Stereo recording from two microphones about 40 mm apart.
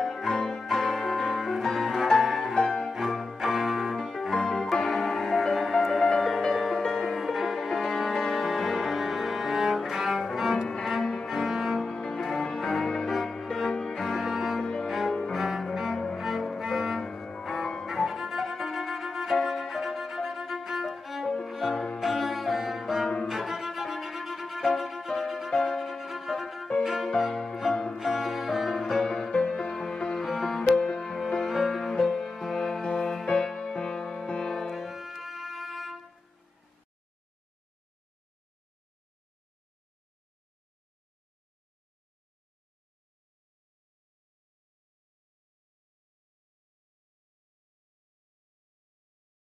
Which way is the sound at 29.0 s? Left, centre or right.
Centre.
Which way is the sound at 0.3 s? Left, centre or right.
Centre.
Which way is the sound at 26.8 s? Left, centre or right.
Centre.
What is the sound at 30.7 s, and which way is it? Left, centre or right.
Music, centre.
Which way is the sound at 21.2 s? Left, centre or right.
Centre.